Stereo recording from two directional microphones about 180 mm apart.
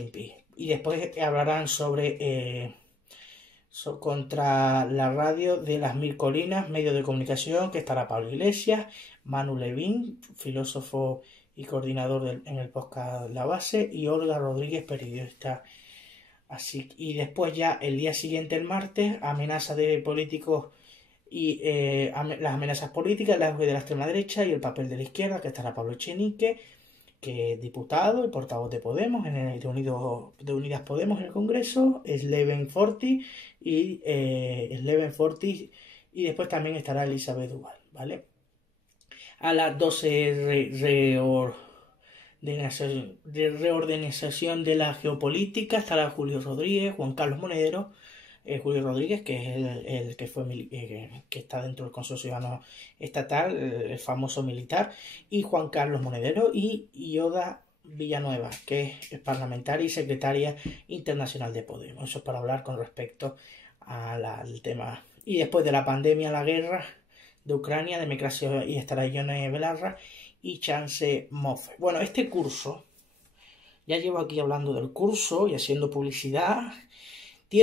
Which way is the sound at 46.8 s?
5° left (ahead or behind).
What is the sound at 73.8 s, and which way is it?
Speech, 5° right (ahead or behind).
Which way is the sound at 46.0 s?
30° right (ahead or behind).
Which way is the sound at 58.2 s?
10° left (ahead or behind).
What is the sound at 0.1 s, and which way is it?
Speech, 5° left (ahead or behind).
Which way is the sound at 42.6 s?
10° left (ahead or behind).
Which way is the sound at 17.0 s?
10° left (ahead or behind).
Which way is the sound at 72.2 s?
Centre (ahead or behind).